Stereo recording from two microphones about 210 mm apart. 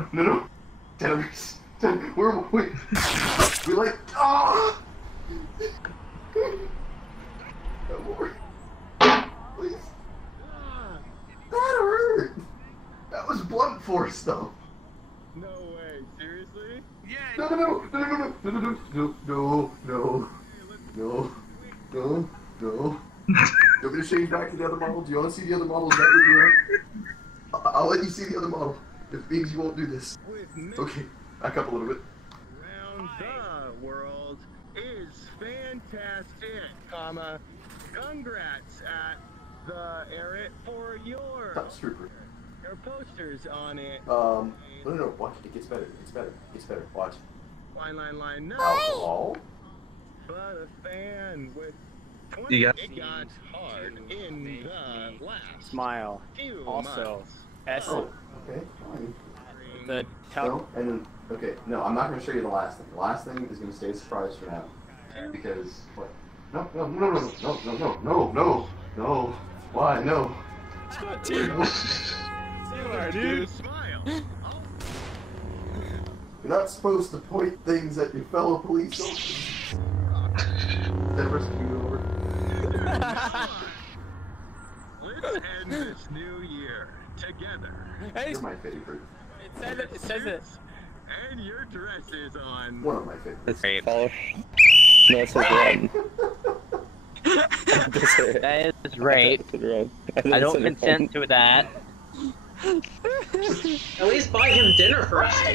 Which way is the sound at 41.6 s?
Centre (ahead or behind).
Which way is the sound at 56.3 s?
25° right (ahead or behind).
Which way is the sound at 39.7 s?
15° right (ahead or behind).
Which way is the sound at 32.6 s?
40° right (ahead or behind).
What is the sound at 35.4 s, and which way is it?
Speech, 45° right (ahead or behind).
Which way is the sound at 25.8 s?
75° left (ahead or behind).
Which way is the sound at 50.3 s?
45° right (ahead or behind).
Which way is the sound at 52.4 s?
25° right (ahead or behind).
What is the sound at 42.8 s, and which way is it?
Speech, 40° right (ahead or behind).